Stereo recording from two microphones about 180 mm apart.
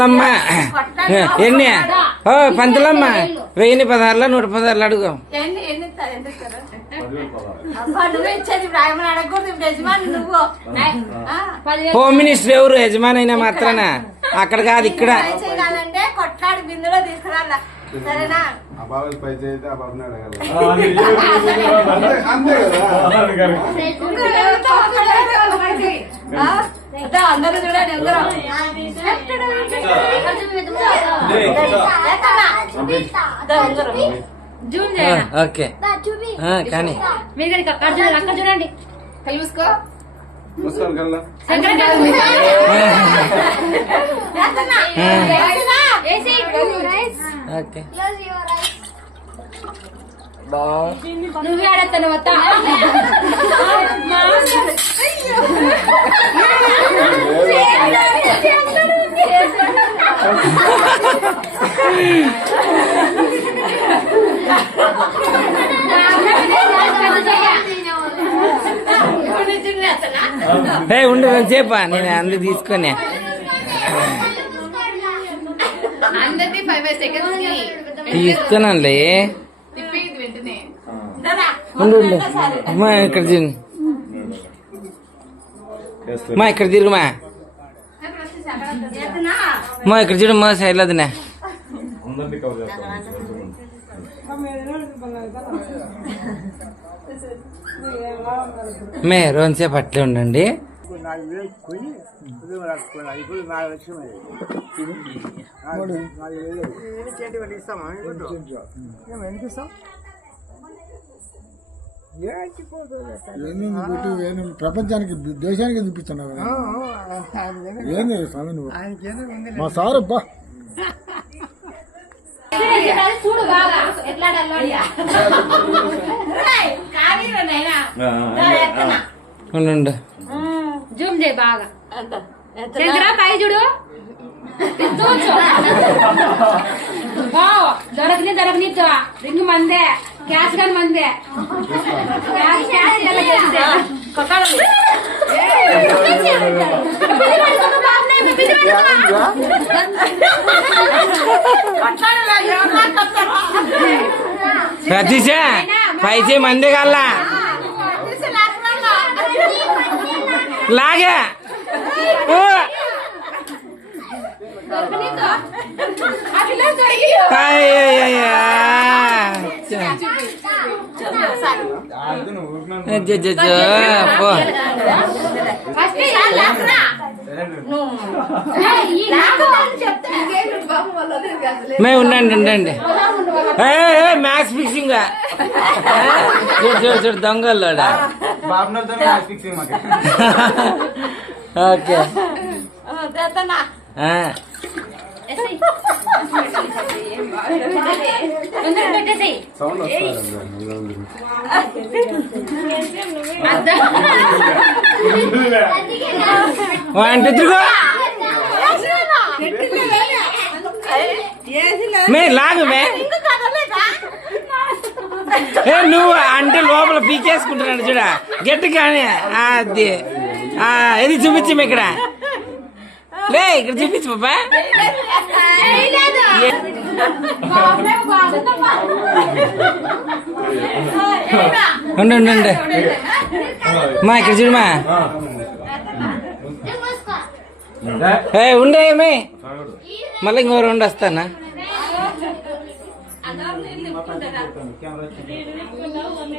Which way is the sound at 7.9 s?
5° right (ahead or behind).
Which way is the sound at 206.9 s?
Centre (ahead or behind).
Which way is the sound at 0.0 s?
Centre (ahead or behind).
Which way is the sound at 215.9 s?
Centre (ahead or behind).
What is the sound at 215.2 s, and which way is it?
Chuckle, centre (ahead or behind).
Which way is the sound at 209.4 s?
40° left (ahead or behind).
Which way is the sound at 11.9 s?
Centre (ahead or behind).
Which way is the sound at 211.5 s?
40° left (ahead or behind).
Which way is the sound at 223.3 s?
Centre (ahead or behind).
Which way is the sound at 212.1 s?
Centre (ahead or behind).